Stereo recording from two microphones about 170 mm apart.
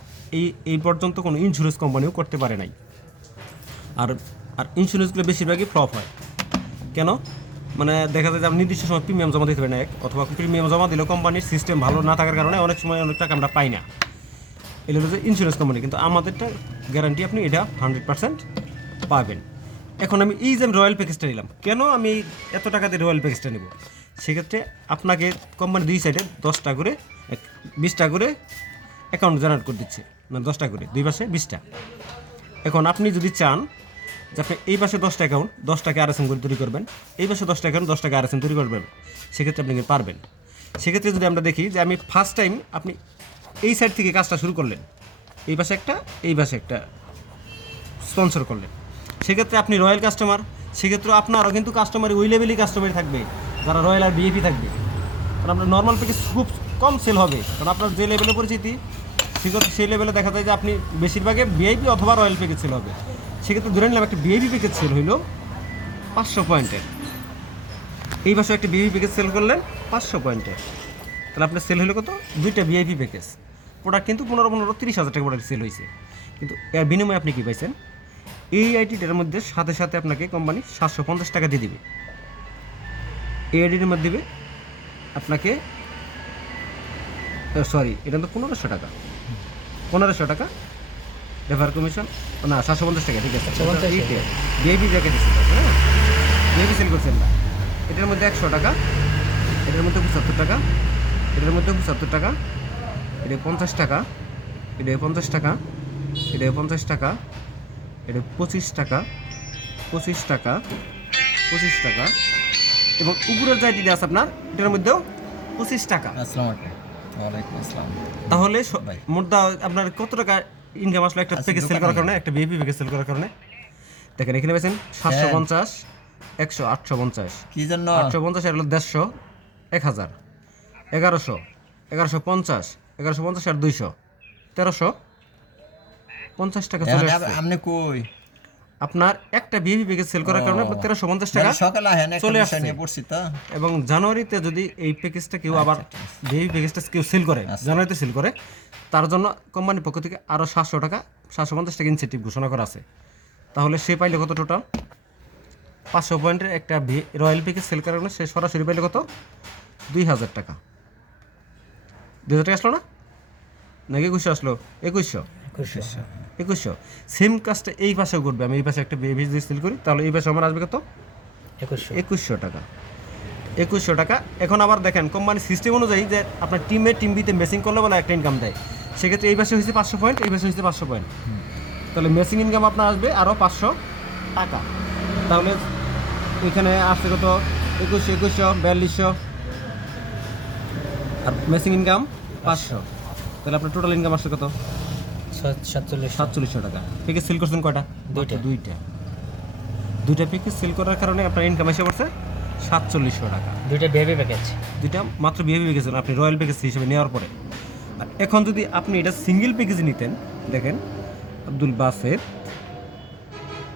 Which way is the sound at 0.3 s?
35° right (ahead or behind).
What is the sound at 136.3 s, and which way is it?
Speech, 35° right (ahead or behind).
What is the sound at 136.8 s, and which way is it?
A man's voice, 75° left (ahead or behind).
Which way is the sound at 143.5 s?
40° right (ahead or behind).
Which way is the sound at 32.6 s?
30° right (ahead or behind).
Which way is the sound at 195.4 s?
65° right (ahead or behind).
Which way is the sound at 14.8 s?
35° right (ahead or behind).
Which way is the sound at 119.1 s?
40° right (ahead or behind).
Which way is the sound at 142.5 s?
75° left (ahead or behind).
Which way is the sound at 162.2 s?
35° right (ahead or behind).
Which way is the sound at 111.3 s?
90° left.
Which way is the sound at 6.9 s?
35° right (ahead or behind).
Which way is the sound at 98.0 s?
35° right (ahead or behind).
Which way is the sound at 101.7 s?
35° right (ahead or behind).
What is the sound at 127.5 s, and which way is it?
Speech, 75° left (ahead or behind).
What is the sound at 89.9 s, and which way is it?
A man's voice, 35° right (ahead or behind).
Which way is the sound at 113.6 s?
40° right (ahead or behind).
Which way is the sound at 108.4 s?
35° right (ahead or behind).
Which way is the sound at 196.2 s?
30° right (ahead or behind).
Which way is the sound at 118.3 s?
40° right (ahead or behind).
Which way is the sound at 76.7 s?
35° right (ahead or behind).